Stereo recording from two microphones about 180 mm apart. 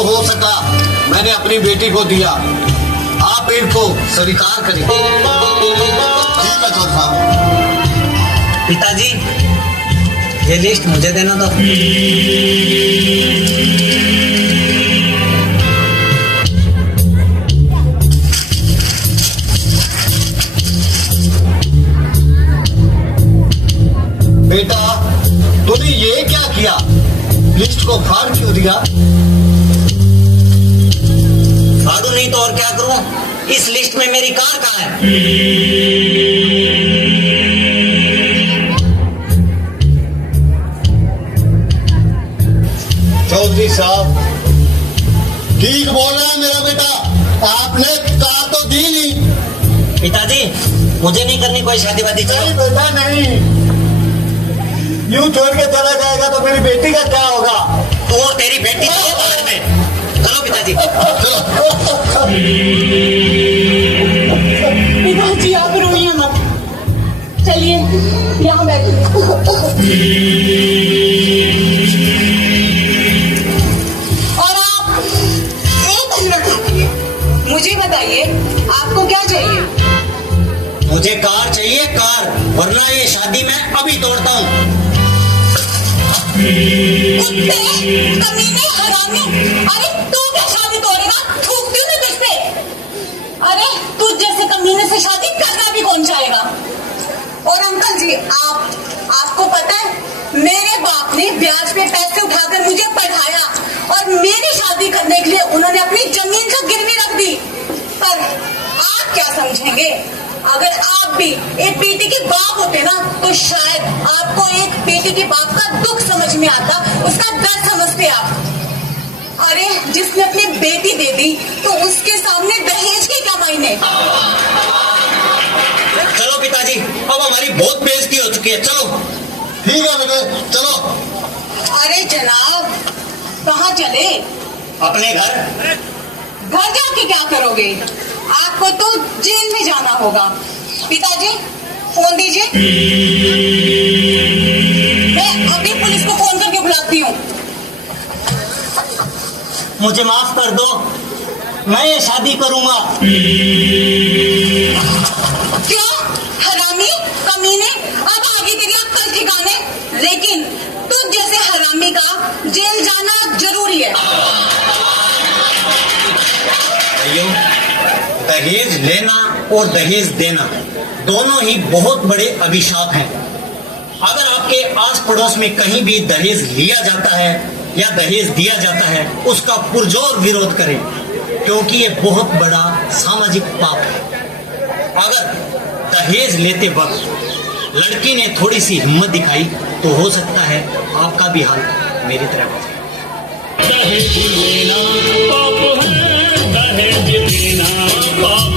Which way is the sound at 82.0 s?
40° right (ahead or behind).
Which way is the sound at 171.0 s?
40° right (ahead or behind).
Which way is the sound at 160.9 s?
35° right (ahead or behind).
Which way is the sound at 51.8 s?
35° right (ahead or behind).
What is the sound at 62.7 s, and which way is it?
Speech, 35° right (ahead or behind).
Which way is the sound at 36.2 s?
35° right (ahead or behind).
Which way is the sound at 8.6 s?
35° right (ahead or behind).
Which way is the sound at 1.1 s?
35° right (ahead or behind).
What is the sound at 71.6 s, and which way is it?
Music, 40° right (ahead or behind).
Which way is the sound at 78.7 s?
35° right (ahead or behind).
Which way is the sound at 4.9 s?
35° right (ahead or behind).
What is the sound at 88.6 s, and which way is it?
Speech, 35° right (ahead or behind).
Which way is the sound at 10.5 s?
Centre (ahead or behind).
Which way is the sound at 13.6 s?
35° right (ahead or behind).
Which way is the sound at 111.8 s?
35° right (ahead or behind).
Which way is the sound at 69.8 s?
Centre (ahead or behind).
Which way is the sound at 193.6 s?
40° right (ahead or behind).